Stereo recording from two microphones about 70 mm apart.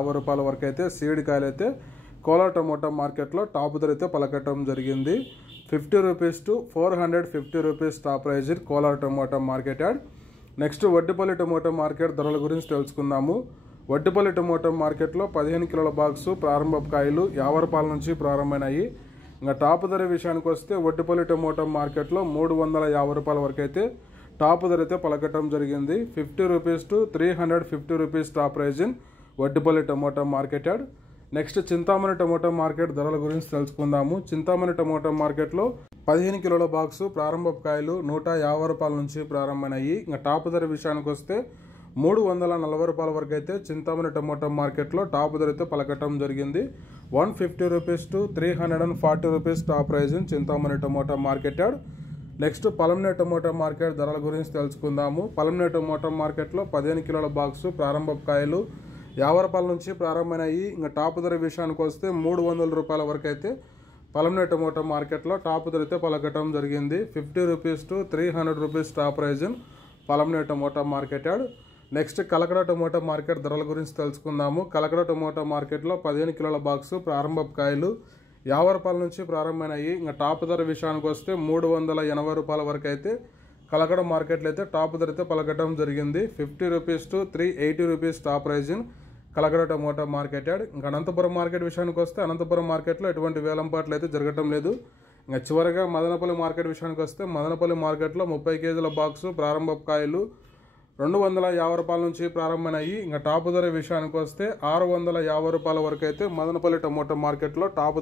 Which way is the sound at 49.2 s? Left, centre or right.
Left.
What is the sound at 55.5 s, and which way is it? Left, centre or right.
A man's voice, left.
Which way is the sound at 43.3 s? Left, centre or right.
Left.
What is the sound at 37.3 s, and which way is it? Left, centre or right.
Speech, left.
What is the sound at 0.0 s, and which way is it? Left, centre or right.
Speech, left.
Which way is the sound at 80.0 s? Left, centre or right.
Left.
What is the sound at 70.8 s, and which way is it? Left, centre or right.
Speech, left.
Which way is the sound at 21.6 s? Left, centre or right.
Centre.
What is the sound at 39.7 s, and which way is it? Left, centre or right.
Speech, left.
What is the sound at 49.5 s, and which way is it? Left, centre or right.
A man's voice, left.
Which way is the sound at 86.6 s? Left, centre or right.
Left.